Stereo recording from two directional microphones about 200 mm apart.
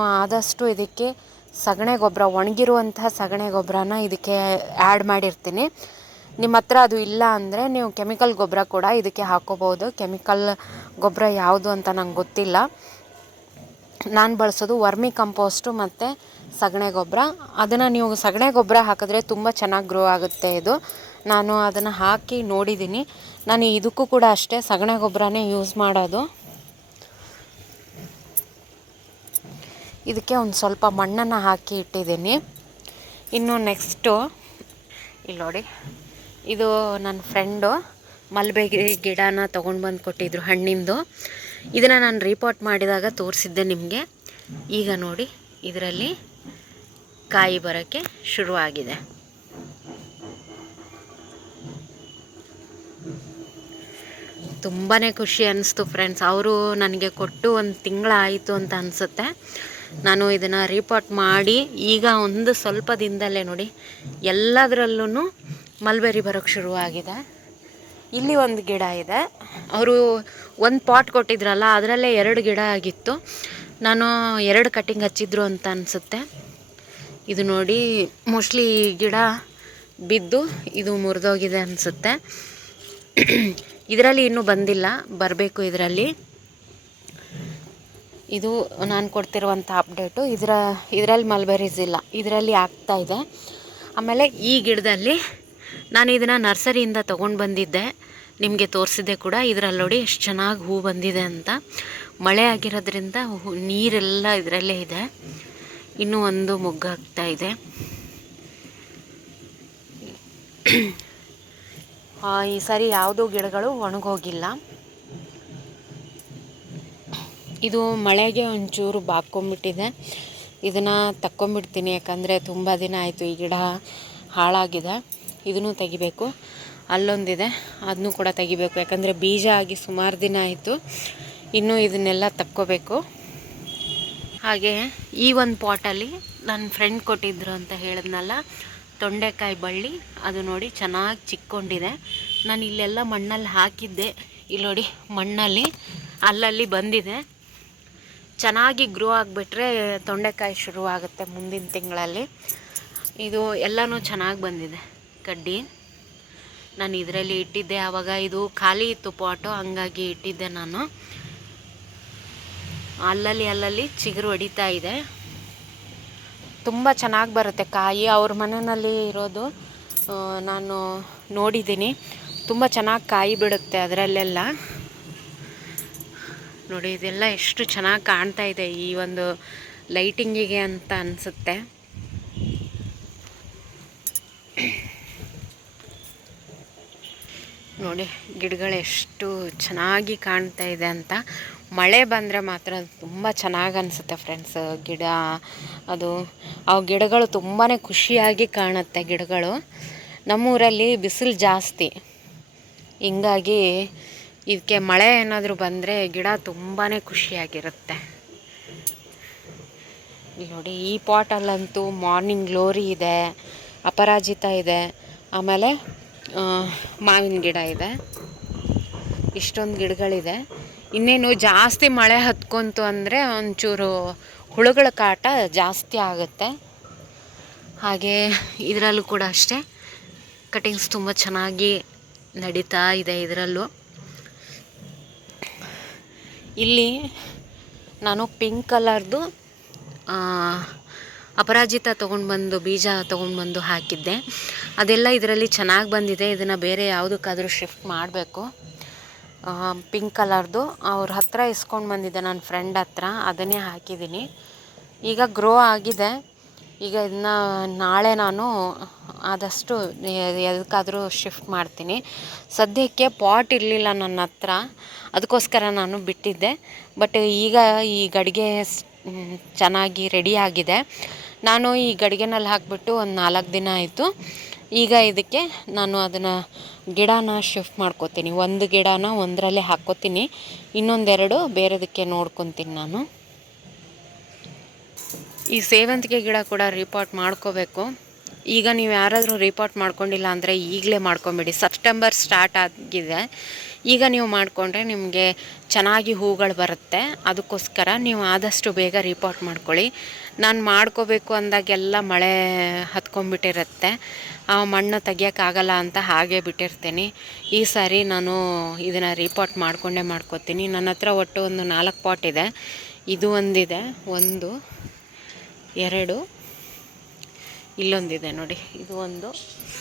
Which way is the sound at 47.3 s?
5° left (ahead or behind).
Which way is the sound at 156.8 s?
5° right (ahead or behind).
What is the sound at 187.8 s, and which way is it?
Speech, 5° left (ahead or behind).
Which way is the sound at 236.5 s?
25° left (ahead or behind).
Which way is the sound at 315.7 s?
30° left (ahead or behind).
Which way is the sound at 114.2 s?
5° left (ahead or behind).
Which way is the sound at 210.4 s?
30° left (ahead or behind).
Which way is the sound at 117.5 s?
20° left (ahead or behind).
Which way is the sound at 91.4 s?
10° left (ahead or behind).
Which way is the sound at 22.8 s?
25° left (ahead or behind).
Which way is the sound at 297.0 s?
25° left (ahead or behind).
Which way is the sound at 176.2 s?
5° left (ahead or behind).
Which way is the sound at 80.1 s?
25° left (ahead or behind).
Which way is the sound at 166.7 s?
Centre (ahead or behind).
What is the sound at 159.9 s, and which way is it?
Speech, centre (ahead or behind).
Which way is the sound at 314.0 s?
40° left (ahead or behind).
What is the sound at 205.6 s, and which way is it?
Speech, 5° left (ahead or behind).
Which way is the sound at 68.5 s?
10° left (ahead or behind).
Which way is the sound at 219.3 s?
45° left (ahead or behind).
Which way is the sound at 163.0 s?
10° right (ahead or behind).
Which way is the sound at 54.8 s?
10° left (ahead or behind).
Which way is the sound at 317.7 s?
15° left (ahead or behind).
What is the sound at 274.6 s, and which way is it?
A woman's voice, 20° left (ahead or behind).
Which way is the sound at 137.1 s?
15° right (ahead or behind).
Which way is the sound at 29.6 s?
10° left (ahead or behind).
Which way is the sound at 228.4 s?
15° left (ahead or behind).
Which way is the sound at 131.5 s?
25° left (ahead or behind).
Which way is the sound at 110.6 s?
20° left (ahead or behind).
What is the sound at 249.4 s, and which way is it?
Speech, 10° left (ahead or behind).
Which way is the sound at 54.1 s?
5° left (ahead or behind).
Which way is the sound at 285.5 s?
15° left (ahead or behind).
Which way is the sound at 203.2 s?
15° left (ahead or behind).